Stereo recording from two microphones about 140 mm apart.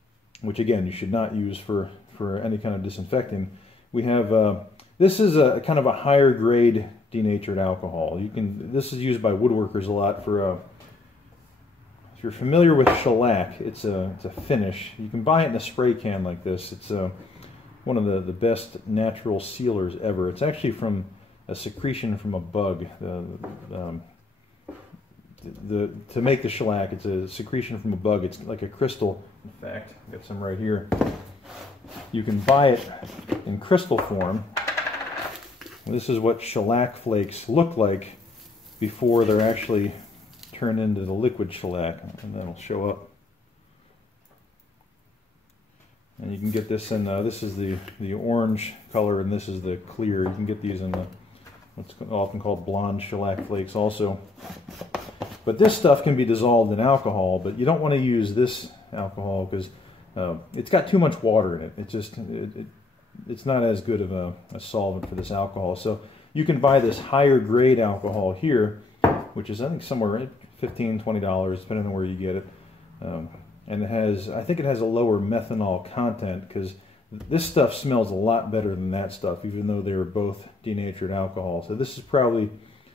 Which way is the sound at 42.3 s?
55° left (ahead or behind).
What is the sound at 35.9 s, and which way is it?
Speech, 50° left (ahead or behind).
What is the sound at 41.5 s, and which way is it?
Speech, 45° left (ahead or behind).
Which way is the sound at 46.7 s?
45° left (ahead or behind).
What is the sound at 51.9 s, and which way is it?
Speech, 45° left (ahead or behind).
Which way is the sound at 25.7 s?
45° left (ahead or behind).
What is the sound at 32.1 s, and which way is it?
Speech, 40° left (ahead or behind).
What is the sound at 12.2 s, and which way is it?
Speech, 50° left (ahead or behind).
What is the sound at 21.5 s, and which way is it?
Speech, 45° left (ahead or behind).